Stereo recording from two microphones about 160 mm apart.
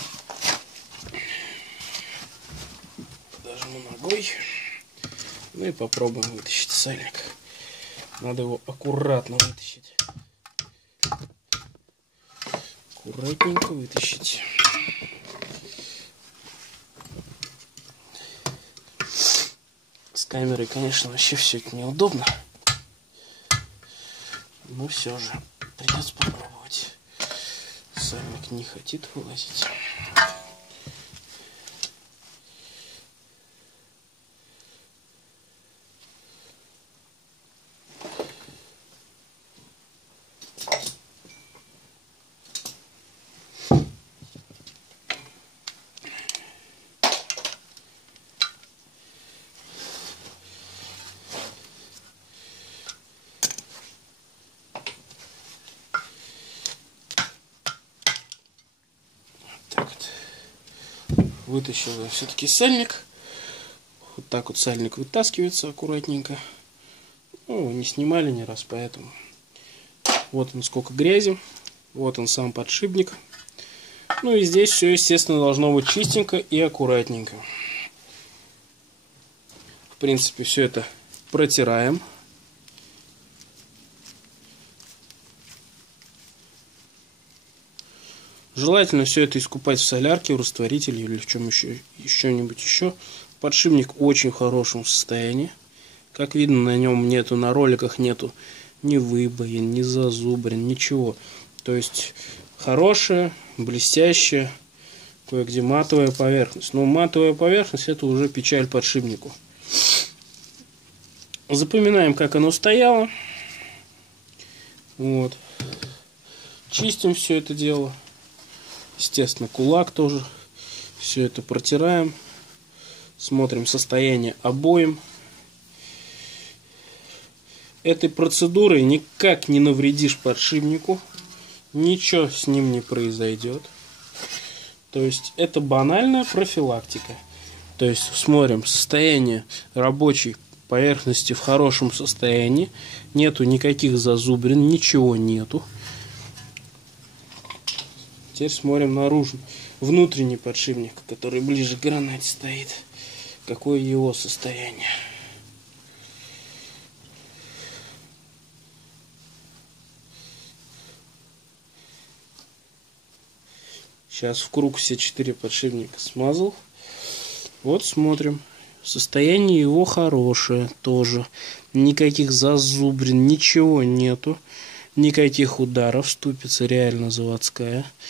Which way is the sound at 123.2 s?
40° right (ahead or behind).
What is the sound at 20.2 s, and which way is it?
Speech, 25° right (ahead or behind).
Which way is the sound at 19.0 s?
20° right (ahead or behind).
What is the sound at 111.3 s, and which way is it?
Speech, 40° right (ahead or behind).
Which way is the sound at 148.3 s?
35° right (ahead or behind).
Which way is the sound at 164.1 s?
40° right (ahead or behind).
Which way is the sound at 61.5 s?
35° right (ahead or behind).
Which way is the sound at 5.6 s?
60° right (ahead or behind).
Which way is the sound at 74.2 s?
40° right (ahead or behind).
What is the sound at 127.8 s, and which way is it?
Speech, 45° right (ahead or behind).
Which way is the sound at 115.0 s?
35° right (ahead or behind).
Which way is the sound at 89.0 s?
40° right (ahead or behind).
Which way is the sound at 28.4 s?
25° right (ahead or behind).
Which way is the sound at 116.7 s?
30° right (ahead or behind).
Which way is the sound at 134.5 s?
35° right (ahead or behind).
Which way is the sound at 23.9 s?
25° right (ahead or behind).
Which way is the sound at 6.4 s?
40° right (ahead or behind).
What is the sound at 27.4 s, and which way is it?
Music, 25° right (ahead or behind).